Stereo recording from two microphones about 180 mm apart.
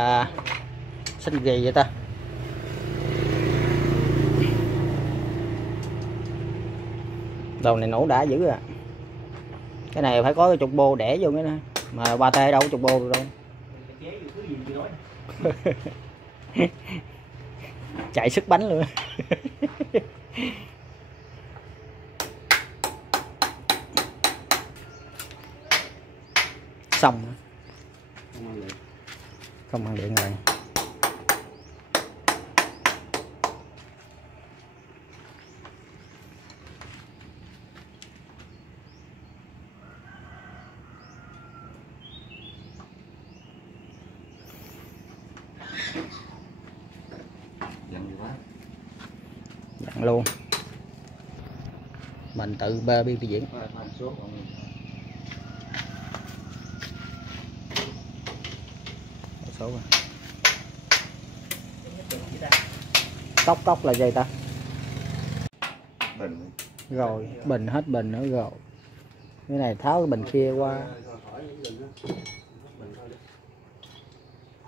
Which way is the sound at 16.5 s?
5° left (ahead or behind).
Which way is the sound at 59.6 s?
15° right (ahead or behind).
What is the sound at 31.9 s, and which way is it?
Music, centre (ahead or behind).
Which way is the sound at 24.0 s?
35° right (ahead or behind).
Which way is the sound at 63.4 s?
15° right (ahead or behind).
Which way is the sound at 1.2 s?
5° left (ahead or behind).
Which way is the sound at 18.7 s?
Centre (ahead or behind).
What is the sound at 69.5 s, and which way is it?
Speech, 15° left (ahead or behind).